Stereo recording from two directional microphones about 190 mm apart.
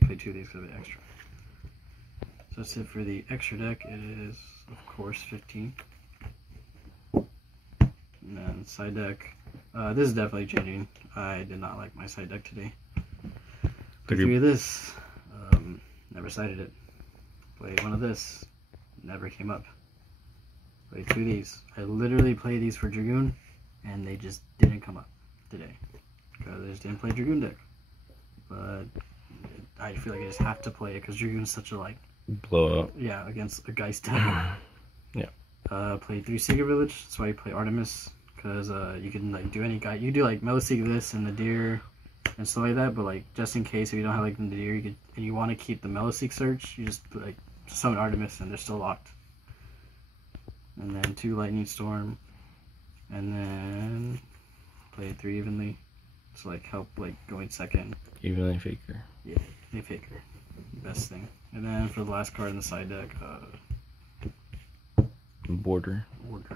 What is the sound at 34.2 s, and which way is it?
Speech, centre (ahead or behind).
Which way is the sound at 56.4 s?
15° right (ahead or behind).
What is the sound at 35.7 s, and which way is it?
Speech, 10° right (ahead or behind).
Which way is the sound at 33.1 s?
10° right (ahead or behind).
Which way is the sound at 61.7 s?
15° right (ahead or behind).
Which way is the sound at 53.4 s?
10° right (ahead or behind).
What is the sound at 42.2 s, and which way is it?
Speech, 15° right (ahead or behind).